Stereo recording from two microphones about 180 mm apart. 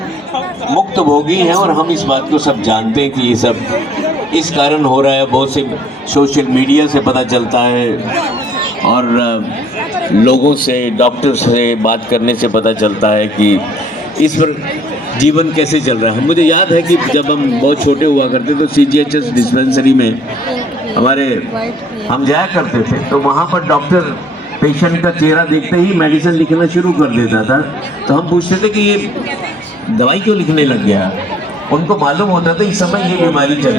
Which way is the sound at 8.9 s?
60° left (ahead or behind).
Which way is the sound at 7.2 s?
40° left (ahead or behind).